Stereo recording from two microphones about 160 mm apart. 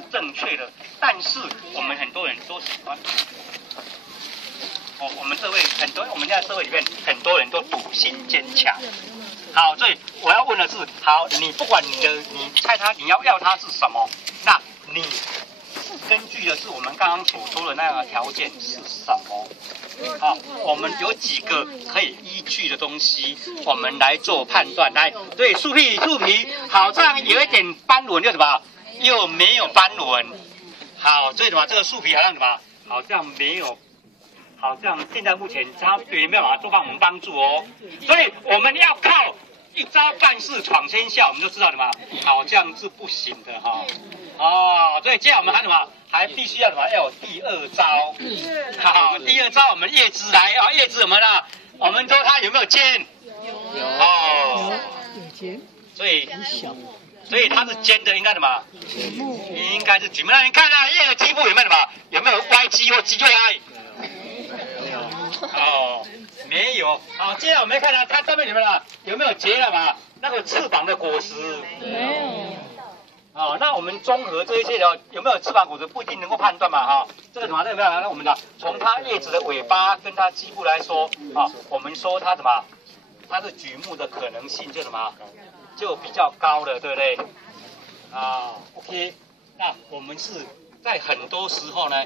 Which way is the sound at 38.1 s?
60° right (ahead or behind).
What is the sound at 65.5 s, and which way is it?
A man's voice, 60° right (ahead or behind).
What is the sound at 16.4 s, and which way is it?
Speech, 5° right (ahead or behind).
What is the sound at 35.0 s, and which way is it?
Speech, 5° right (ahead or behind).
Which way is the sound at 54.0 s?
60° right (ahead or behind).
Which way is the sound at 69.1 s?
60° right (ahead or behind).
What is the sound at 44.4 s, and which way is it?
A man's voice, 65° right (ahead or behind).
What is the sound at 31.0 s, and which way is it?
A man's voice, 55° right (ahead or behind).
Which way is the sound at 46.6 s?
65° right (ahead or behind).